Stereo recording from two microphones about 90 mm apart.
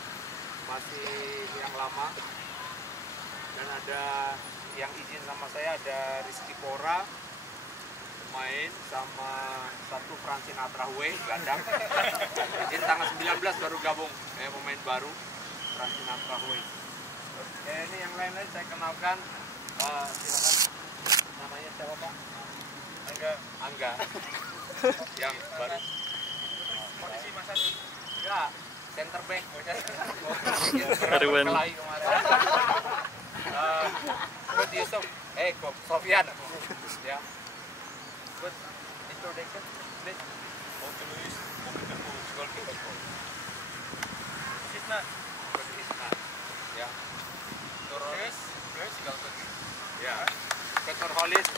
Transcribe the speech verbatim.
masih yang lama, dan ada yang izin sama saya ada Rizky Pora main sama satu Francine Atrahwe gelandang. Izin tanggal sembilan belas baru gabung, eh, pemain baru Francine Atrahwe. Oke, ini yang lain-lain saya kenalkan. Uh, silakan, namanya siapa Pak? Angga. Angga. Yang baru. Posisi Mas Adi. Ya, center back. Kelahi kemarin. Uh, Coach Yusuf, eh Coach Sofian. Ya. Good introduction, please. Coach Luis, computer coach, goalkeeper coach. Coach Isnan. Coach Isnan. Ya. Nurholis, physical coach. Ya. Coach Nurholis,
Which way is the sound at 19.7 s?
35° right (ahead or behind).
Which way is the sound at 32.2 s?
20° left (ahead or behind).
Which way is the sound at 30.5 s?
5° right (ahead or behind).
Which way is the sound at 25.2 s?
Centre (ahead or behind).